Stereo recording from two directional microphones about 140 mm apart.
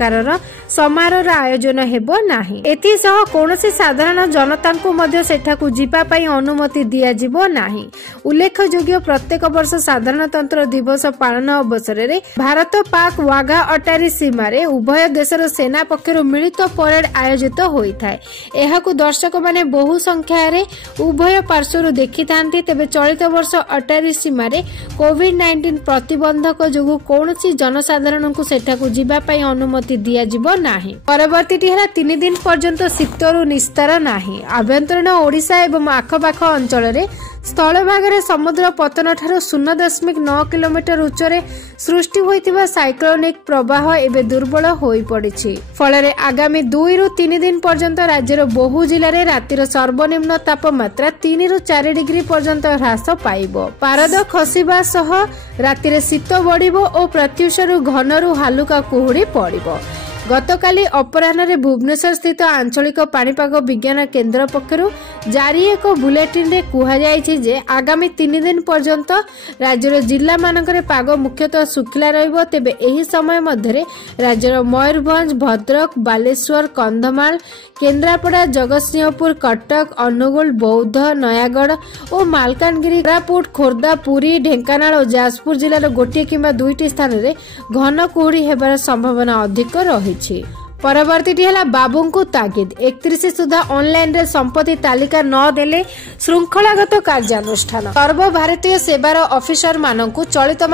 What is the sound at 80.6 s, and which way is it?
A woman's voice, 35° left (ahead or behind).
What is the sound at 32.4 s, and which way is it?
Speech, centre (ahead or behind).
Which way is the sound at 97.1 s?
25° left (ahead or behind).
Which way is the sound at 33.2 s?
20° left (ahead or behind).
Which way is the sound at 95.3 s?
15° left (ahead or behind).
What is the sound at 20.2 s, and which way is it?
A woman's voice, 35° left (ahead or behind).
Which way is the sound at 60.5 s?
30° left (ahead or behind).